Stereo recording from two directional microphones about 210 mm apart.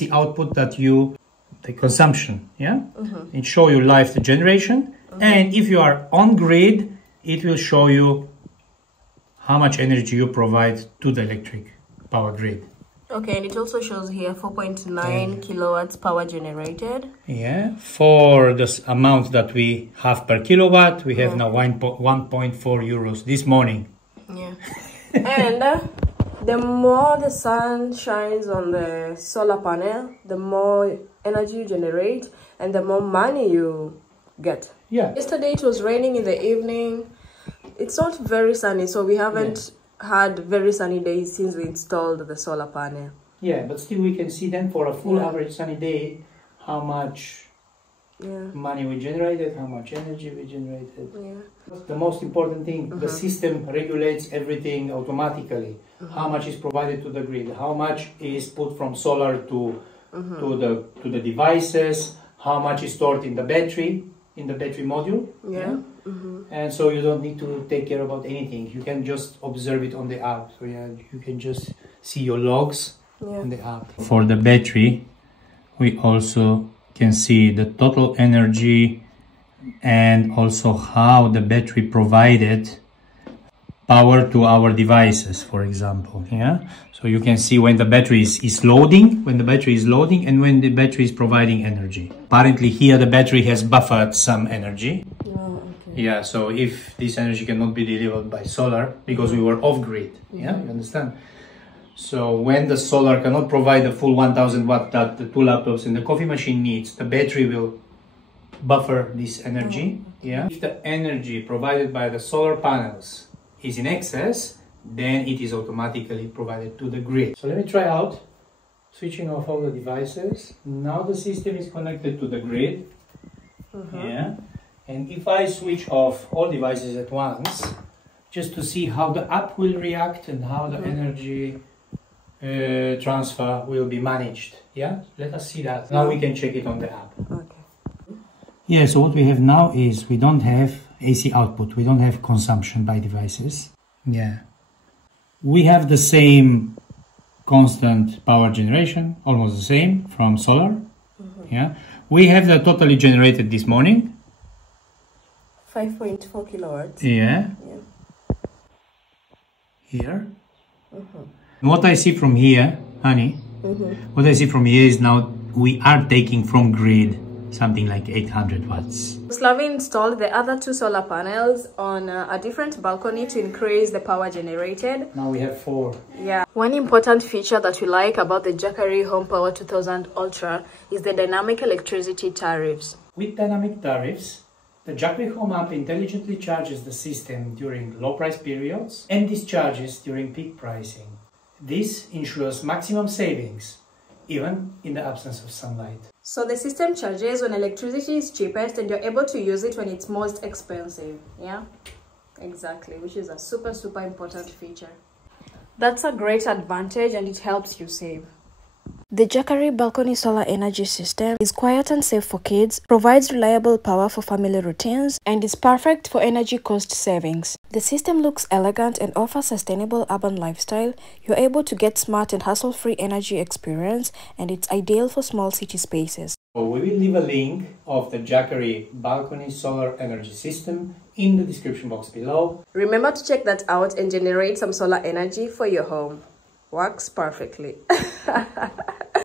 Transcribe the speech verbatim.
the output that you, the consumption, yeah? Mm-hmm. It show you live the generation. Mm-hmm. And if you are on grid, it will show you how much energy you provide to the electric power grid. Okay, and it also shows here four point nine yeah. kilowatts power generated. Yeah, for this amount that we have per kilowatt, we have yeah. now one point four euros this morning. Yeah. And uh, the more the sun shines on the solar panel, the more energy you generate and the more money you get. Yeah. Yesterday it was raining in the evening. It's not very sunny, so we haven't yeah. had very sunny days since we installed the solar panel. Yeah, but still we can see then for a full yeah. average sunny day how much yeah. money we generated, how much energy we generated. Yeah. The most important thing, mm-hmm. the system regulates everything automatically. Mm-hmm. How much is provided to the grid, how much is put from solar to mm-hmm. to the to the devices, how much is stored in the battery, in the battery module. Yeah. yeah? Mm-hmm. And so you don't need to take care about anything. You can just observe it on the app. So yeah, you can just see your logs yeah. on the app. For the battery, we also can see the total energy and also how the battery provided power to our devices, for example. Yeah. So you can see when the battery is, is loading, when the battery is loading and when the battery is providing energy. Apparently here the battery has buffered some energy. Oh, okay. Yeah, so if this energy cannot be delivered by solar because we were off grid, yeah, you understand? So when the solar cannot provide the full one thousand watt that the two laptops and the coffee machine needs, the battery will buffer this energy. Oh, okay. Yeah. If the energy provided by the solar panels is in excess, then it is automatically provided to the grid. So let me try out switching off all the devices. Now the system is connected to the grid. Uh-huh. Yeah. And if I switch off all devices at once, just to see how the app will react and how the uh-huh. energy uh, transfer will be managed. Yeah, let us see that. Now we can check it on the app. Okay. Yeah, so what we have now is we don't have A C output. We don't have consumption by devices. Yeah. We have the same constant power generation, almost the same from solar. Mm-hmm. Yeah. We have the totally generated this morning. five point four kilowatts. Yeah. Yeah. Here. Mm-hmm. What I see from here, honey, mm-hmm. what I see from here is now we are taking from grid something like eight hundred watts. Slavi installed the other two solar panels on uh, a different balcony to increase the power generated. Now we have four. Yeah. One important feature that we like about the Jackery Home Power two thousand Ultra is the dynamic electricity tariffs. With dynamic tariffs, the Jackery Home app intelligently charges the system during low price periods and discharges during peak pricing. This ensures maximum savings, even in the absence of sunlight. So the system charges when electricity is cheapest and you're able to use it when it's most expensive. Yeah, exactly, which is a super, super important feature. That's a great advantage and it helps you save. The Jackery Balcony Solar Energy System is quiet and safe for kids, provides reliable power for family routines, and is perfect for energy cost savings. The system looks elegant and offers sustainable urban lifestyle. You're able to get smart and hassle-free energy experience, and it's ideal for small city spaces. So we will leave a link of the Jackery Balcony Solar Energy System in the description box below. Remember to check that out and generate some solar energy for your home. Works perfectly.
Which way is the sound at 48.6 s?
Centre (ahead or behind).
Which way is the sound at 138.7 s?
30° left (ahead or behind).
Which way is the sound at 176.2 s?
10° left (ahead or behind).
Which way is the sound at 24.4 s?
Centre (ahead or behind).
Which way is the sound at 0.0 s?
40° right (ahead or behind).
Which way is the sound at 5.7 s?
40° right (ahead or behind).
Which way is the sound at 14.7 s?
5° right (ahead or behind).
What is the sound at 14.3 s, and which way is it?
Speech, 5° left (ahead or behind).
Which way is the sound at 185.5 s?
Centre (ahead or behind).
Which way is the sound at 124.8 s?
5° left (ahead or behind).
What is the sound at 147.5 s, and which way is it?
Speech, 30° left (ahead or behind).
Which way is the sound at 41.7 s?
10° left (ahead or behind).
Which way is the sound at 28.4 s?
10° left (ahead or behind).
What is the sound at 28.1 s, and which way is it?
A woman's voice, 10° right (ahead or behind).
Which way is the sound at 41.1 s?
10° left (ahead or behind).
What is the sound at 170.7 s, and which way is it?
A woman's voice, 5° left (ahead or behind).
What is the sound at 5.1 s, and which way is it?
Speech, centre (ahead or behind).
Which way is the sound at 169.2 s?
10° left (ahead or behind).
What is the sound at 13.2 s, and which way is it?
A woman's voice, 5° right (ahead or behind).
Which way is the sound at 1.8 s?
40° right (ahead or behind).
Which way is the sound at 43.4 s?
Centre (ahead or behind).